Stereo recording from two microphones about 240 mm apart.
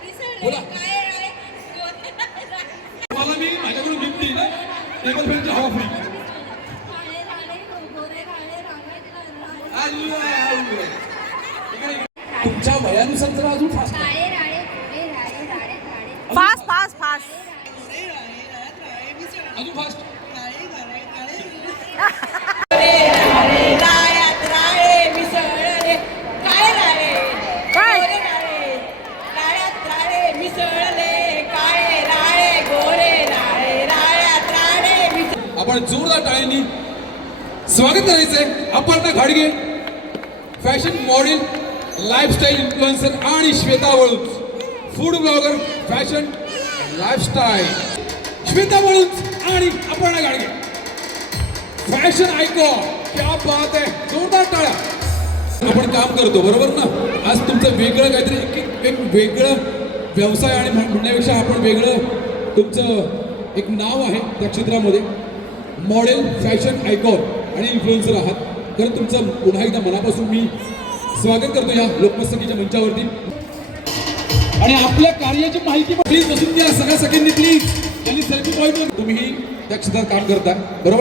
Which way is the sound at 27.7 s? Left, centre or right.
Centre.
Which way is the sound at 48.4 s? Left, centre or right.
Left.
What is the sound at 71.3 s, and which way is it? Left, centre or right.
Speech, left.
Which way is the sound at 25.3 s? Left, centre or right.
Left.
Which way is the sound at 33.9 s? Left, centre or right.
Left.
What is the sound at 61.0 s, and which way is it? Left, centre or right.
A man's voice, left.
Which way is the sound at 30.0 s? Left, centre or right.
Left.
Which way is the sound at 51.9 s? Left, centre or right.
Left.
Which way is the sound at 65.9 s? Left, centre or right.
Left.